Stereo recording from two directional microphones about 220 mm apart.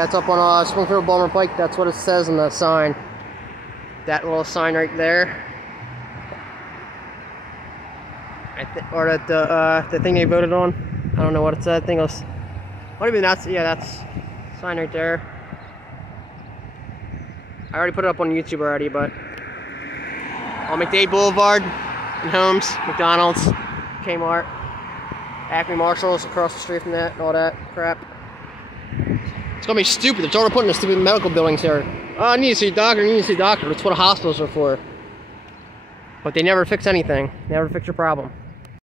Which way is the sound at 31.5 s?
5° right (ahead or behind).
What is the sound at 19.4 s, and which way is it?
Vehicle, 50° left (ahead or behind).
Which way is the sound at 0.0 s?
20° right (ahead or behind).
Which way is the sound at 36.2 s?
Centre (ahead or behind).